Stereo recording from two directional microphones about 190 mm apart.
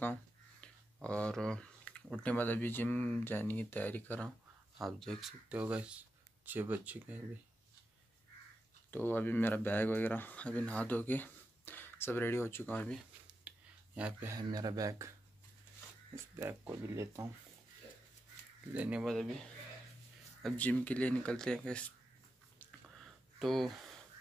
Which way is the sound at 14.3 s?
20° right (ahead or behind).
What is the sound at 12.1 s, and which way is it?
Speech, 10° left (ahead or behind).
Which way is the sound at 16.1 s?
15° right (ahead or behind).